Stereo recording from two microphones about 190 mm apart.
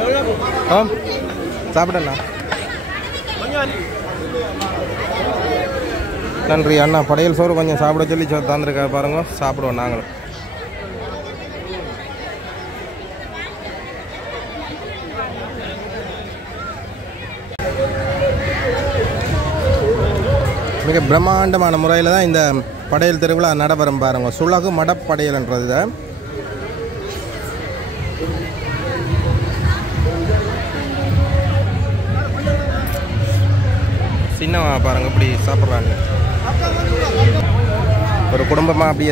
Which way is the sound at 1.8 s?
15° right (ahead or behind).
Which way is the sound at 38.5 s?
5° right (ahead or behind).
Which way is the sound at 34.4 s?
10° right (ahead or behind).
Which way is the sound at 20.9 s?
20° right (ahead or behind).